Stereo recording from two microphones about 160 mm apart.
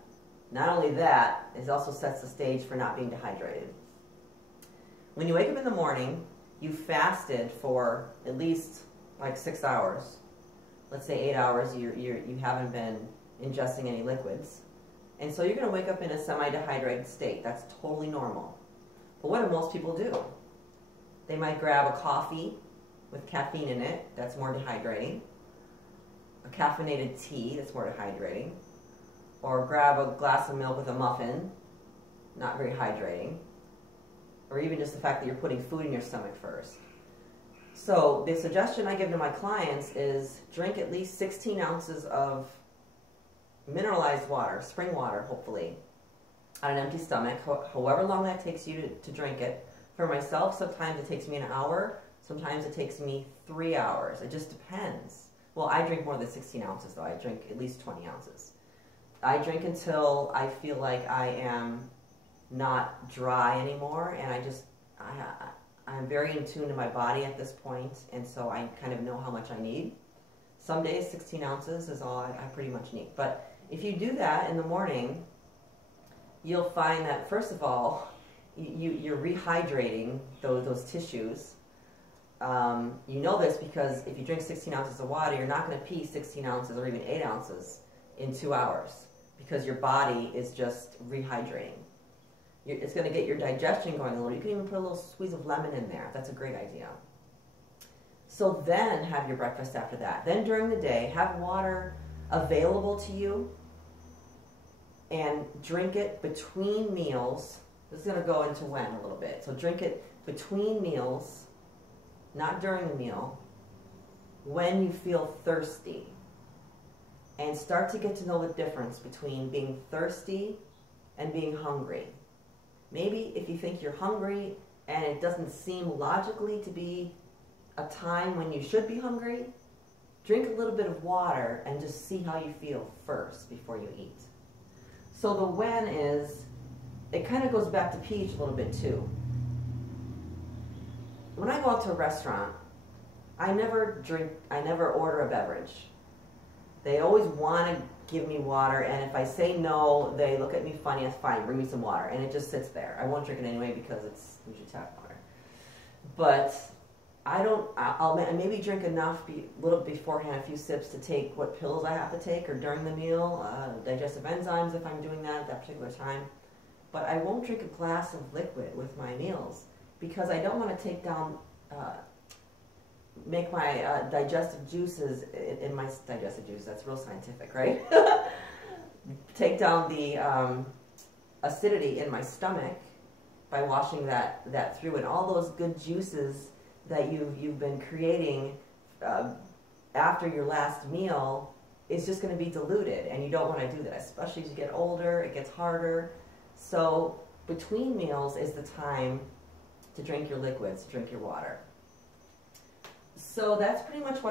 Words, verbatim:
Not only that, it also sets the stage for not being dehydrated. When you wake up in the morning, you fasted for at least like six hours. Let's say eight hours, you're, you're, you haven't been ingesting any liquids. And so you're going to wake up in a semi-dehydrated state. That's totally normal. But what do most people do? They might grab a coffee with caffeine in it. That's more dehydrating. A caffeinated tea. That's more dehydrating. Or grab a glass of milk with a muffin. Not very hydrating. Or even just the fact that you're putting food in your stomach first. So the suggestion I give to my clients is drink at least sixteen ounces of mineralized water, spring water hopefully, on an empty stomach, however long that takes you to, to drink it. For myself, sometimes it takes me an hour, sometimes it takes me three hours. It just depends. Well, I drink more than sixteen ounces though. I drink at least twenty ounces. I drink until I feel like I am not dry anymore, and I just, I, I'm very in tune to my body at this point, and so I kind of know how much I need. Some days sixteen ounces is all I, I pretty much need. But if you do that in the morning, you'll find that, first of all, you, you're rehydrating those, those tissues. Um, you know this because if you drink sixteen ounces of water, you're not going to pee sixteen ounces or even eight ounces in two hours because your body is just rehydrating. You're, it's going to get your digestion going a little. You can even put a little squeeze of lemon in there. That's a great idea. So then have your breakfast after that. Then during the day, have water available to you and drink it between meals. This is going to go into when a little bit. So drink it between meals, not during the meal, when you feel thirsty. And start to get to know the difference between being thirsty and being hungry. Maybe if you think you're hungry and it doesn't seem logically to be a time when you should be hungry, drink a little bit of water and just see how you feel first before you eat. So the when is, it kind of goes back to Peach a little bit too. When I go out to a restaurant, I never drink, I never order a beverage. They always want to give me water, and if I say no, they look at me funny. That's fine, bring me some water. And it just sits there. I won't drink it anyway because it's usually tap water. But I don't, I'll maybe drink enough a little beforehand, a few sips to take what pills I have to take, or during the meal, uh, digestive enzymes if I'm doing that at that particular time. But I won't drink a glass of liquid with my meals because I don't want to take down, uh, make my uh, digestive juices, in, in my digestive juices, that's real scientific, right? Take down the um, acidity in my stomach by washing that, that through, and all those good juices that you've, you've been creating uh, after your last meal is just going to be diluted, and you don't want to do that, especially as you get older, it gets harder. So between meals is the time to drink your liquids, to drink your water. So that's pretty much what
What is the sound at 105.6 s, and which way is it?
Speech, 15° right (ahead or behind).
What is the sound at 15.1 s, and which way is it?
Speech, 15° right (ahead or behind).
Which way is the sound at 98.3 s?
15° right (ahead or behind).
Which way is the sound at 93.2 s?
15° right (ahead or behind).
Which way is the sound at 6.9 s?
15° right (ahead or behind).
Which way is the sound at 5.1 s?
15° right (ahead or behind).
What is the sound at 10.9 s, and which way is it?
Speech, 15° right (ahead or behind).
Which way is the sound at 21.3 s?
15° right (ahead or behind).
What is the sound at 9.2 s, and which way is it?
Speech, 15° right (ahead or behind).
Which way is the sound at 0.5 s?
15° right (ahead or behind).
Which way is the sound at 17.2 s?
15° right (ahead or behind).